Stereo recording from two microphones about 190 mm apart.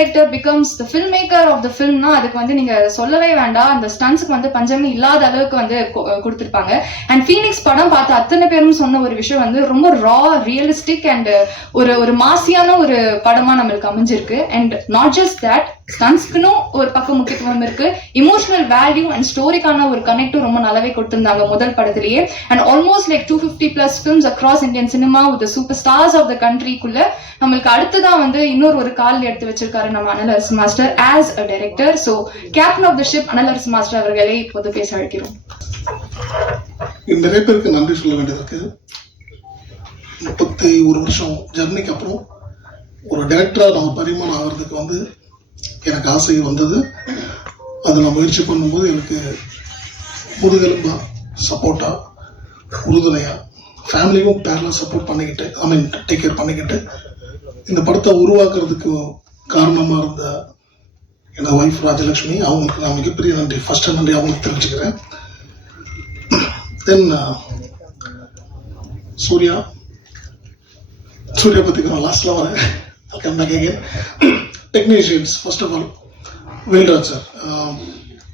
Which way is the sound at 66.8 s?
65° left (ahead or behind).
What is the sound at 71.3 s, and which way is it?
Speech, 65° left (ahead or behind).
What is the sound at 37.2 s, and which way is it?
Speech, 60° left (ahead or behind).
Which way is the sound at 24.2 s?
65° left (ahead or behind).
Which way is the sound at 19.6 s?
60° left (ahead or behind).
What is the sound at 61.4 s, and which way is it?
Speech, 65° left (ahead or behind).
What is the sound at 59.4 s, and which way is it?
Speech, 65° left (ahead or behind).